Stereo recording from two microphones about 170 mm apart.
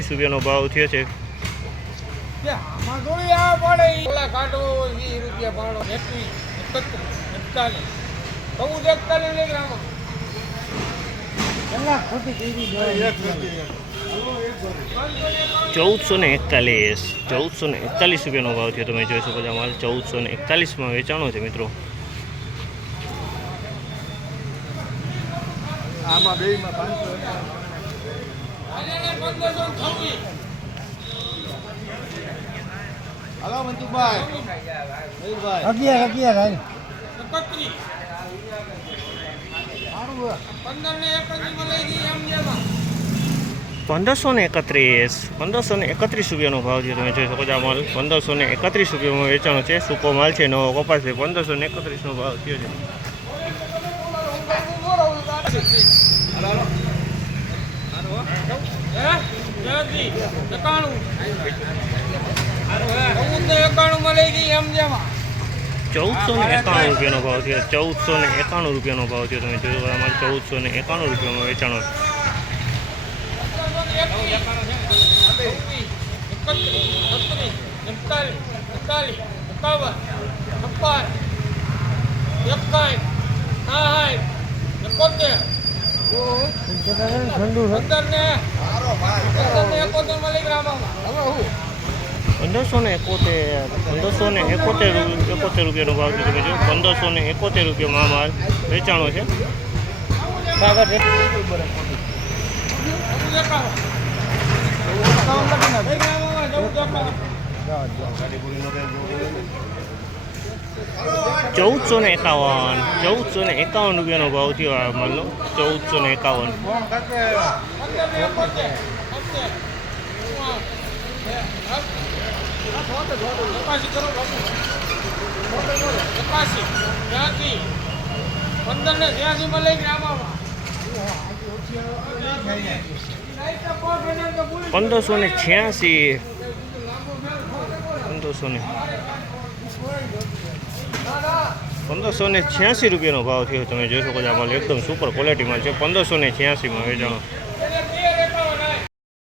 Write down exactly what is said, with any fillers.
રૂપિયાનો ભાવ થયો છે. ચૌદસો ને એકતાલીસ ચૌદસો ને એકતાલીસ રૂપિયાનો ભાવ થયો. તમે જોઈ શકો છો માલ ચૌદસો ને એકતાલીસમાં વેચાણો છે મિત્રો. આમાં બેમાં પાંચસો હલો મનસુખભાઈ અગિયાર અગિયાર હાલ પંદરસો ને એકત્રીસ પંદરસો ને એકત્રીસ રૂપિયાનો ભાવ છે. તમે જોઈ શકો છો આ માલ પંદરસો ને એકત્રીસ રૂપિયામાં વેચાણો છે. સૂકો માલ છે, નવો કપાસ છે. પંદરસો ને એકત્રીસનો ભાવ થયો છે. ચૌદસો ને એકાણું રૂપિયાનો ભાવ થયો. ચૌદસો ને એકાણું રૂપિયાનો ભાવ થયો. તમે જોયું અમારે ચૌદસો ને એકાણું રૂપિયામાં વેચાણો. પંદરસો ને એકોતેર પંદરસો ને એકોતેર એકોતેર રૂપિયાનો ભાવ છે. તમે જો પંદરસો ને એકોતેર રૂપિયામાં માલ વેચાણો છે. ચૌદસો ને એકાવન ચૌદસો ને એકાવન રૂપિયાનો ભાવ થયો આ માલનો. ચૌદસો ને એકાવન પંદરસો ને છ્યાસી પંદરસો ને પંદરસો ને છ્યાસી રૂપિયાનો ભાવ થયો. તમે જોઈ શકો છો આ માલ એકદમ સુપર ક્વોલિટી માલ છે. પંદરસો ને છ્યાસીમાં વેચાણો.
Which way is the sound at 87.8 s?
30° left (ahead or behind).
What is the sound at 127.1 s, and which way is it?
Speech, 35° left (ahead or behind).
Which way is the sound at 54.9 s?
40° left (ahead or behind).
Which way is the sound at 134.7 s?
10° left (ahead or behind).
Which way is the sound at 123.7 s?
30° left (ahead or behind).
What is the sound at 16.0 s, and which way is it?
Speech, 5° left (ahead or behind).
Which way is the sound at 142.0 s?
25° left (ahead or behind).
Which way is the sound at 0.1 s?
10° left (ahead or behind).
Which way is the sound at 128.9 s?
30° left (ahead or behind).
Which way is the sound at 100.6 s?
35° right (ahead or behind).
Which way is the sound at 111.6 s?
15° left (ahead or behind).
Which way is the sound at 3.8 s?
35° left (ahead or behind).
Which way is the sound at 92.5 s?
10° left (ahead or behind).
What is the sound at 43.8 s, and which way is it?
Speech, 15° left (ahead or behind).